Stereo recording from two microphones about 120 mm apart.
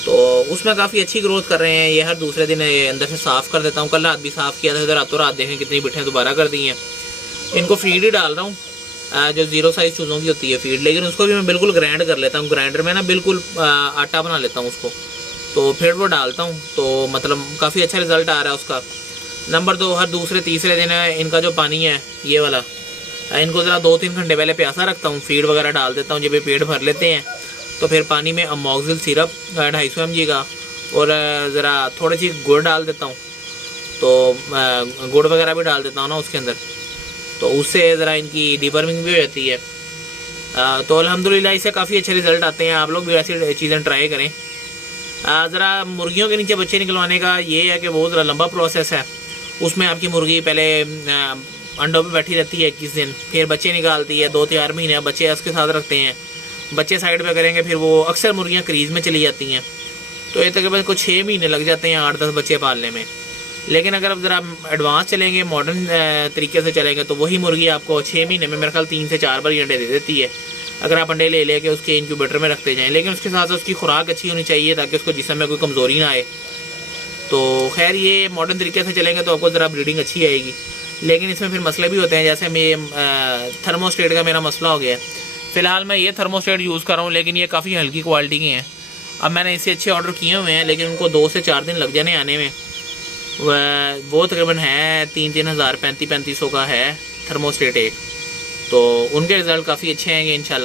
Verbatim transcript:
तो उसमें काफ़ी अच्छी ग्रोथ कर रहे हैं। ये हर दूसरे दिन अंदर से साफ़ कर देता हूँ। कल रात भी साफ़ किया था, इधर रातों रात देखें कितनी बिठें दोबारा कर दी हैं। इनको फीड ही डाल रहा हूँ जो ज़ीरो साइज़ चूज़ों की होती है फीड, लेकिन उसको भी मैं बिल्कुल ग्राइंड कर लेता हूँ। ग्राइंडर में ना बिल्कुल आटा बना लेता हूँ उसको, तो फिर वो डालता हूँ। तो मतलब काफ़ी अच्छा रिज़ल्ट आ रहा है उसका। नंबर दो, हर दूसरे तीसरे दिन इनका जो पानी है ये वाला, इनको ज़रा दो तीन घंटे पहले प्यासा रखता हूँ, फीड वगैरह डाल देता हूँ। जब ये पेट भर लेते हैं तो फिर पानी में अमोक्सिल सिरप ढाई सौ एम जी का और ज़रा थोड़ी सी गुड़ डाल देता हूँ। तो गुड़ वगैरह भी डाल देता हूँ ना उसके अंदर, तो उससे ज़रा इनकी डिवर्मिंग भी हो जाती है। आ, तो अल्हम्दुलिल्लाह इससे काफ़ी अच्छे रिज़ल्ट आते हैं। आप लोग भी ऐसी चीज़ें ट्राई करें। ज़रा मुर्गियों के नीचे बच्चे निकलवाने का ये है कि वो ज़रा लंबा प्रोसेस है। उसमें आपकी मुर्गी पहले अंडों पे बैठी रहती है इक्कीस दिन, फिर बच्चे निकालती है, दो चार महीने बच्चे उसके साथ रखते हैं, बच्चे साइड पे करेंगे, फिर वो अक्सर मुर्गियाँ क्रीज़ में चली जाती हैं। तो ये तकरीबन को छः महीने लग जाते हैं आठ दस बच्चे पालने में। लेकिन अगर आप ज़रा एडवांस चलेंगे, मॉडर्न तरीके से चलेंगे, तो वही मुर्गी आपको छः महीने में मेरे ख्याल तीन से चार बार अंडे दे देती है, अगर आप अंडे ले लेके उसके इंक्यूबेटर में रखते जाएँ। लेकिन उसके साथ उसकी खुराक अच्छी होनी चाहिए ताकि उसको जिस्म में कोई कमज़ोरी ना आए। तो खैर ये मॉडर्न तरीके से चलेंगे तो आपको ज़रा ब्रीडिंग अच्छी आएगी। लेकिन इसमें फिर मसले भी होते हैं, जैसे मैं थर्मोस्टेट का मेरा मसला हो गया है। फ़िलहाल मैं ये थर्मोस्टेट यूज़ कर रहा हूँ, लेकिन ये काफ़ी हल्की क्वालिटी के हैं। अब मैंने इससे अच्छे ऑर्डर किए हुए हैं, लेकिन उनको दो से चार दिन लग जाने आने में। वो तकरीबन है तीन तीन हज़ार पैंतीस पैंतीस सौ का है थर्मोस्टेट एक। तो उनके रिज़ल्ट काफ़ी अच्छे हैं इंशाल्लाह।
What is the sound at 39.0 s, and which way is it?
Speech, centre (ahead or behind).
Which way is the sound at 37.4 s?
10° right (ahead or behind).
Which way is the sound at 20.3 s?
20° right (ahead or behind).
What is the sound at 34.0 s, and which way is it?
Speech, 5° right (ahead or behind).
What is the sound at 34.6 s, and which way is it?
A man's voice, 20° right (ahead or behind).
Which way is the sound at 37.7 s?
20° right (ahead or behind).